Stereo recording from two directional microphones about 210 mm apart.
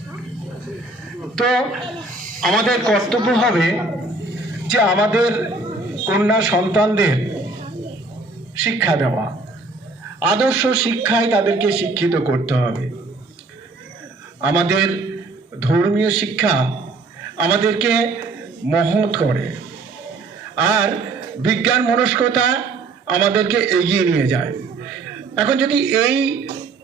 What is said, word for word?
তো আমাদের কর্তব্য হবে যে আমাদের কন্যা সন্তানদের শিক্ষা দেওয়া, আদর্শ শিক্ষায় তাদেরকে শিক্ষিত করতে হবে। আমাদের ধর্মীয় শিক্ষা আমাদেরকে মহৎ করে, আর বিজ্ঞান মনস্কতা আমাদেরকে এগিয়ে নিয়ে যায়। এখন যদি এই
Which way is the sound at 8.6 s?
15° right (ahead or behind).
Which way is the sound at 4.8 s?
10° right (ahead or behind).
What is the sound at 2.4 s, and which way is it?
Speech, centre (ahead or behind).